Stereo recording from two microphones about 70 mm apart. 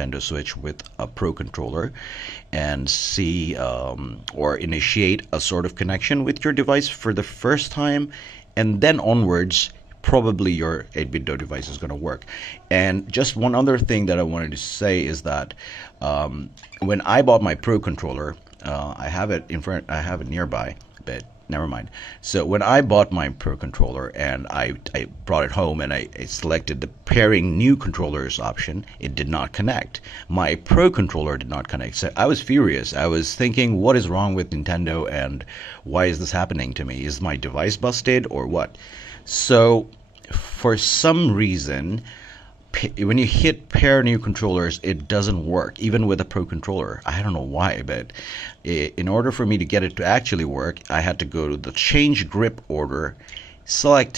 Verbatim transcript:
Nintendo Switch with a Pro Controller and see um, or initiate a sort of connection with your device for the first time, and then onwards probably your eight bit do device is going to work. And just one other thing that I wanted to say is that um, when I bought my Pro Controller, uh, I have it in front, I have it nearby, but never mind. So when I bought my Pro Controller and I, I brought it home and I, I selected the pairing new controllers option, it did not connect. My Pro Controller did not connect. So I was furious. I was thinking, what is wrong with Nintendo and why is this happening to me? Is my device busted or what? So for some reason, when you hit pair new controllers, it doesn't work, even with a Pro Controller. I don't know why, but in order for me to get it to actually work, I had to go to the change grip order, select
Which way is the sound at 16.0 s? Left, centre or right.
Left.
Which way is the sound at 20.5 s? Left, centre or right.
Left.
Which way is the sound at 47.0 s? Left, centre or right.
Left.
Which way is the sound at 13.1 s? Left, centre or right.
Left.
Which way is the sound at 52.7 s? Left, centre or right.
Left.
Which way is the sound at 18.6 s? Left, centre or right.
Left.